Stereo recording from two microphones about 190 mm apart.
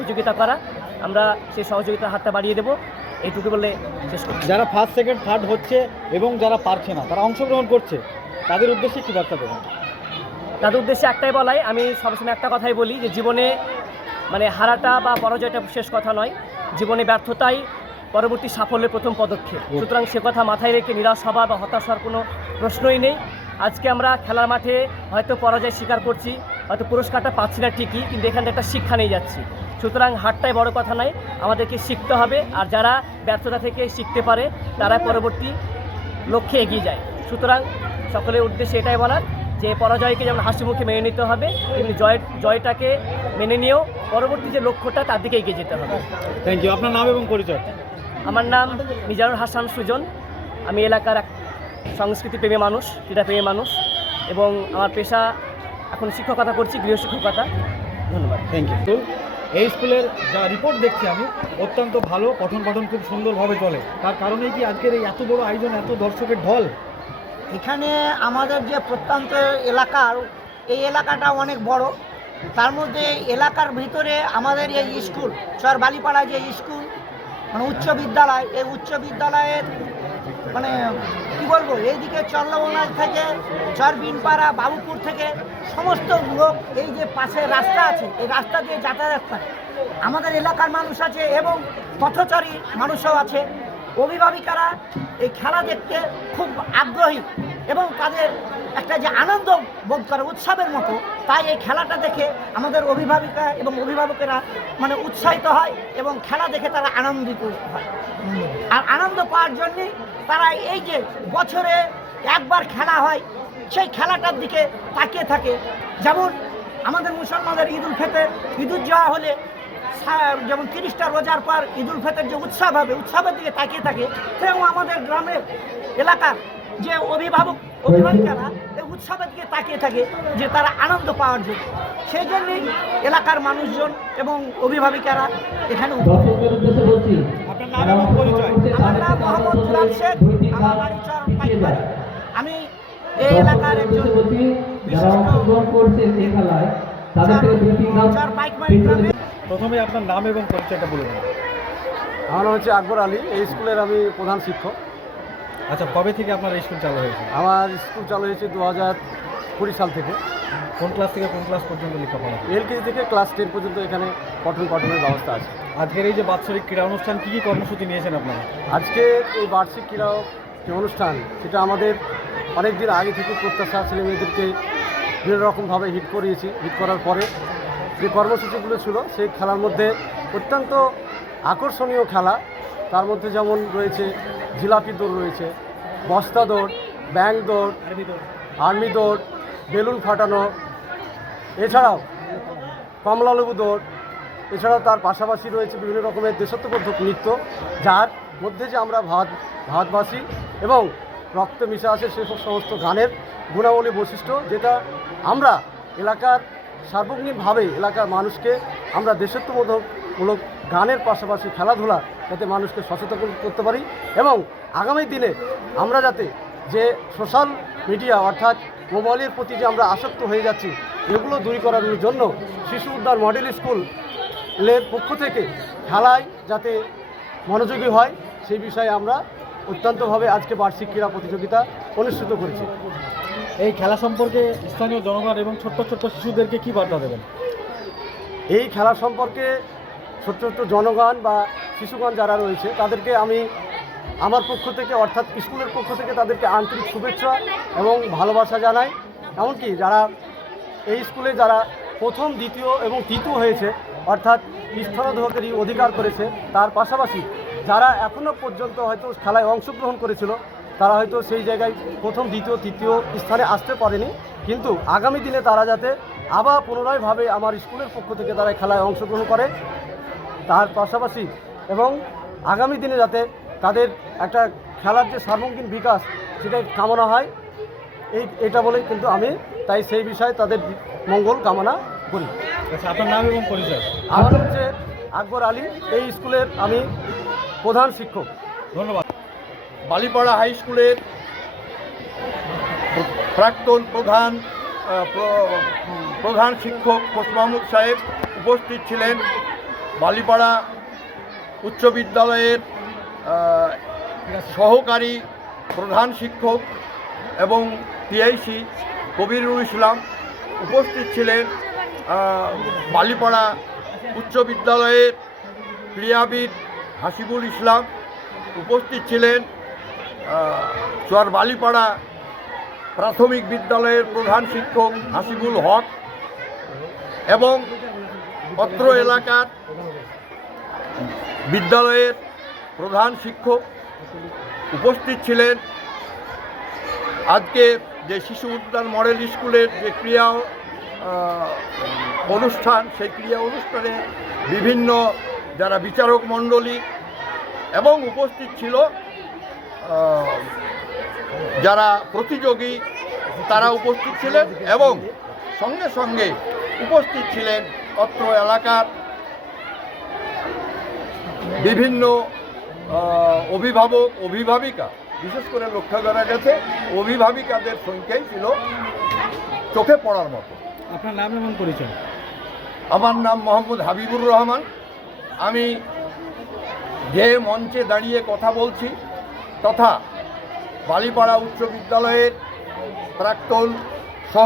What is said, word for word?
সহযোগিতা করা, আমরা সেই সহযোগিতার হাতটা বাড়িয়ে দেবো, এইটুকু বলে শেষ করছি। যারা ফার্স্ট সেকেন্ড থার্ড হচ্ছে এবং যারা পারছে না তারা অংশগ্রহণ করছে, তাদের উদ্দেশ্যে কী বার্তা দেবেন? তাদের উদ্দেশ্যে একটাই বলাই, আমি সবসময় একটা কথাই বলি যে জীবনে মানে হারাটা বা পরাজয়টা শেষ কথা নয়, জীবনে ব্যর্থতাই পরবর্তী সাফল্যের প্রথম পদক্ষেপ। সুতরাং সে কথা মাথায় রেখে নিরাশ হওয়া বা হতাশ হওয়ার কোনো প্রশ্নই নেই। আজকে আমরা খেলার মাঠে হয়তো পরাজয় স্বীকার করছি, হয়তো পুরস্কারটা পাচ্ছি না ঠিকই, কিন্তু এখান থেকে একটা শিক্ষা নিয়ে যাচ্ছি। সুতরাং হারটাই বড় কথা নয়, আমাদেরকে শিখতে হবে, আর যারা ব্যর্থতা থেকে শিখতে পারে তারা পরবর্তী লক্ষ্যে এগিয়ে যায়। সুতরাং সকলের উদ্দেশ্যে এটাই বলার যে পরাজয়কে যেমন হাসি মুখে মেনে নিতে হবে, তেমনি জয় জয়টাকে মেনে নিয়েও পরবর্তী যে লক্ষ্যটা তার দিকে এগিয়ে যেতে হবে। Thank you. আপনার নাম এবং পরিচয়? আমার নাম মিজানুর হাসান সুজন, আমি এলাকার এক সংস্কৃতি প্রেমী মানুষ, ক্রীড়া প্রেমী মানুষ, এবং আমার পেশা এখন শিক্ষকতা করছি, গৃহশিক্ষকতা। ধন্যবাদ। Thank you. এই স্কুলের যা রিপোর্ট দেখছি আমি, অত্যন্ত ভালো, পঠন পাঠন খুব সুন্দরভাবে চলে, তার কারণেই কি আজকের এই এত বড় আয়োজন, এত দর্শকের ঢল? এখানে আমাদের যে প্রত্যন্ত এলাকার, এই এলাকাটা অনেক বড়, তার মধ্যে এলাকার ভিতরে আমাদের এই স্কুল চর বালিপাড়া যে স্কুল মানে উচ্চ বিদ্যালয়, এই উচ্চ বিদ্যালয়ের মানে কী বলবো, এইদিকে চরলাবনাজ থেকে, চর বিনপাড়া, বাবুপুর থেকে সমস্ত লোক এই যে পাশে রাস্তা আছে এই রাস্তা দিয়ে যাতায়াত করে। আমাদের এলাকার মানুষ আছে এবং পথচারী মানুষও আছে। অভিভাবিকারা এই খেলা দেখতে খুব আগ্রহী এবং তাদের একটা যে আনন্দ বোধ করে উৎসবের মতো, তাই এই খেলাটা দেখে আমাদের অভিভাবিকা এবং অভিভাবকেরা মানে উৎসাহিত হয় এবং খেলা দেখে তারা আনন্দিত হয়। আর আনন্দ পাওয়ার জন্যে তারা এই যে বছরে একবার খেলা হয় সেই খেলাটার দিকে তাকিয়ে থাকে। যেমন আমাদের মুসলমানদের ঈদুল ফিতর, ঈদুল জোহা হলে যেমন তিরিশটা রোজার পর ঈদুল ফিতর যে উৎসব হবে, উৎসবের দিকে তাকিয়ে থাকে, সেরকম আমাদের গ্রামের এলাকার যে অভিভাবক অভিভাবিকারা এই উৎসবের দিকে তাকিয়ে থাকে যে তারা আনন্দ পাওয়ার জন্য। সেই জন্যই এলাকার মানুষজন এবং অভিভাবিকারা এখানে। আপনার নাম এবং পরিচয়? আমার নাম মোহাম্মদ দুলাল শেখ, আমার বাড়ি চর পাইকবাড়ি। আমি এই এলাকার একজন বিশিষ্ট চর পাইকবাড়ি গ্রামে। প্রথমে আপনার নাম এবং পরিচয়টা বলে দেন। আমার নাম হচ্ছে আকবর আলী, এই স্কুলের আমি প্রধান শিক্ষক। আচ্ছা, কবে থেকে আপনার স্কুল চালু হয়েছে? আমার স্কুল চালু হয়েছে দু হাজার কুড়ি সাল থেকে। কোন ক্লাস থেকে কোন ক্লাস পর্যন্ত লেখাপড়া? এলকেজি থেকে ক্লাস টেন পর্যন্ত এখানে পঠন পাঠনের ব্যবস্থা আছে। আজকের এই যে বাৎসরিক ক্রীড়া অনুষ্ঠান, কী কী কর্মসূচি নিয়েছেন আপনারা? আজকে এই বার্ষিক ক্রীড়া যে অনুষ্ঠান, সেটা আমাদের অনেক দিন আগে থেকে প্রত্যাশা, ছেলে মেয়েদেরকে বিভিন্ন রকমভাবে হিট করিয়েছি। হিট করার পরে যে কর্মসূচিগুলো ছিল, সেই খেলার মধ্যে অত্যন্ত আকর্ষণীয় খেলা, তার মধ্যে যেমন রয়েছে জিলাপি দৌড়, রয়েছে বস্তা দৌড়, ব্যাং দৌড়, আর্মি দৌড়, বেলুন ফাটানো, এছাড়াও কমলালেবু দৌড়, এছাড়াও তার পাশাপাশি রয়েছে বিভিন্ন রকমের দেশাত্মবোধক নৃত্য, যার মধ্যে যে আমরা ভাত ভারতবাসী এবং রক্ত মিশে আছে সেসব সমস্ত গানের গুণাবলী বৈশিষ্ট্য, যেটা আমরা এলাকার সার্বজনীনভাবে এলাকার মানুষকে আমরা দেশাত্মবোধকমূলক গানের পাশাপাশি খেলাধুলা যাতে মানুষকে সচেতন করতে পারি এবং আগামী দিনে আমরা যাতে যে সোশ্যাল মিডিয়া অর্থাৎ মোবাইলের প্রতি যে আমরা আসক্ত হয়ে যাচ্ছি এগুলো দূর করানোর জন্য শিশু উদ্যান মডেল স্কুলের পক্ষ থেকে খেলায় যাতে মনোযোগী হয় সেই বিষয়ে আমরা অত্যন্তভাবে আজকে বার্ষিক ক্রীড়া প্রতিযোগিতা অনুষ্ঠিত করেছি। এই খেলা সম্পর্কে স্থানীয় জনগণ এবং ছোট্ট ছোট্ট শিশুদেরকে কী বার্তা দেবেন? এই খেলা সম্পর্কে ছোট্ট ছোট্ট জনগণ বা শিশুগণ যারা রয়েছে তাদেরকে আমি আমার পক্ষ থেকে অর্থাৎ স্কুলের পক্ষ থেকে তাদেরকে আন্তরিক শুভেচ্ছা এবং ভালোবাসা জানাই। এমনকি যারা এই স্কুলে যারা প্রথম দ্বিতীয় এবং তৃতীয় হয়েছে অর্থাৎ স্থানাধিকারী অধিকার করেছে, তার পাশাপাশি যারা এখনও পর্যন্ত হয়তো খেলায় অংশগ্রহণ করেছিল তারা হয়তো সেই জায়গায় প্রথম দ্বিতীয় তৃতীয় স্থানে আসতে পারেনি, কিন্তু আগামী দিনে তারা যাতে আবার পুনরায়ভাবে আমার স্কুলের পক্ষ থেকে তারা খেলায় অংশগ্রহণ করে তার পাশাপাশি এবং আগামী দিনে যাতে তাদের একটা খেলার যে সার্বজনীন বিকাশ সেটাই কামনা হয়, এই এটা বলেই কিন্তু আমি তাই সেই বিষয়ে তাদের মঙ্গল কামনা করি। আপনার নাম এবং পরিচয়? আমার হচ্ছে আকবর আলী, এই স্কুলের আমি প্রধান শিক্ষক। ধন্যবাদ। বালিপাড়া হাই স্কুলের প্রাক্তন প্রধান প্রধান শিক্ষক খোস মাহমুদ সাহেব উপস্থিত ছিলেন। বালিপাড়া উচ্চ বিদ্যালয়ের সহকারী প্রধান শিক্ষক এবং টিআইসি কবিরুল ইসলাম উপস্থিত ছিলেন। বালিপাড়া উচ্চ বিদ্যালয়ের ক্রীড়াবিদ হাসিবুল ইসলাম উপস্থিত ছিলেন। চর বালিপাড়া প্রাথমিক বিদ্যালয়ের প্রধান শিক্ষক হাসিবুল হক এবং অত্র এলাকার বিদ্যালয়ের প্রধান শিক্ষক উপস্থিত ছিলেন। আজকে যে শিশু উদ্যান মডেল স্কুলের যে ক্রীড়া অনুষ্ঠান, সেই ক্রীড়া অনুষ্ঠানে বিভিন্ন যারা বিচারক মণ্ডলী এবং উপস্থিত ছিল যারা প্রতিযোগী তারা উপস্থিত ছিলেন এবং সঙ্গে সঙ্গে উপস্থিত ছিলেন অত্র এলাকার বিভিন্ন অভিভাবক অভিভাবিকা, বিশেষ করে লক্ষ্য করা গেছে অভিভাবিকাদের সংখ্যাই ছিল চোখে পড়ার মতো। আপনার নাম এবং পরিচয়? আমার নাম মোহাম্মদ হাবিবুর রহমান। আমি যে মঞ্চে দাঁড়িয়ে কথা বলছি তথা বালিপাড়া উচ্চ বিদ্যালয়ের প্রাক্তন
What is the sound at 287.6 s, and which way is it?
A man's voice, 10° left (ahead or behind).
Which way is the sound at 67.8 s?
10° left (ahead or behind).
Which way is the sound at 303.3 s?
5° left (ahead or behind).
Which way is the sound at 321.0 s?
10° left (ahead or behind).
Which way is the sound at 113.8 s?
5° left (ahead or behind).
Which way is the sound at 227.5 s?
5° left (ahead or behind).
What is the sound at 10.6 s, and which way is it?
Speech, 10° left (ahead or behind).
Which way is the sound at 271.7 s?
10° left (ahead or behind).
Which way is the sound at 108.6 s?
5° left (ahead or behind).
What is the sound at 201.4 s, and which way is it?
A man's voice, 10° left (ahead or behind).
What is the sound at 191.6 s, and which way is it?
A man's voice, 10° left (ahead or behind).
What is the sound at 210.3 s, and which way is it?
A man's voice, 10° left (ahead or behind).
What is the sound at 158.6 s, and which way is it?
Speech, 10° left (ahead or behind).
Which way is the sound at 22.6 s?
15° left (ahead or behind).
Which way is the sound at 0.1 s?
10° left (ahead or behind).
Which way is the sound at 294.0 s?
10° left (ahead or behind).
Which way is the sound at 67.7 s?
10° left (ahead or behind).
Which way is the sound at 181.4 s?
10° left (ahead or behind).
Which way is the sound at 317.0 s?
10° left (ahead or behind).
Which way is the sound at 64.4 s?
50° left (ahead or behind).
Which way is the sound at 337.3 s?
10° left (ahead or behind).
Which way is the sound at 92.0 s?
10° left (ahead or behind).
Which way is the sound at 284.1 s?
10° left (ahead or behind).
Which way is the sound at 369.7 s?
15° left (ahead or behind).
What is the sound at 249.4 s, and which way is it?
Speech, 5° left (ahead or behind).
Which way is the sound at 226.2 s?
5° left (ahead or behind).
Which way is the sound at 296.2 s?
10° left (ahead or behind).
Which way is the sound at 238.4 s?
5° left (ahead or behind).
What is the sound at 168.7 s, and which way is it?
Speech, 10° left (ahead or behind).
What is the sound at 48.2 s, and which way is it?
Speech, 10° left (ahead or behind).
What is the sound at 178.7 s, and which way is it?
Speech, 10° left (ahead or behind).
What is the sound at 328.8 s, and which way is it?
A man's voice, 5° left (ahead or behind).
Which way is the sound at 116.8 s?
5° left (ahead or behind).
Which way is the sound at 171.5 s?
10° left (ahead or behind).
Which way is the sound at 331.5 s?
10° left (ahead or behind).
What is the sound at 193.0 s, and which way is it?
A man's voice, 10° left (ahead or behind).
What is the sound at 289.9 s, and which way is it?
A man's voice, 10° left (ahead or behind).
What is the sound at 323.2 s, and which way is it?
A man's voice, 10° left (ahead or behind).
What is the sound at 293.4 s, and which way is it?
A man's voice, 10° left (ahead or behind).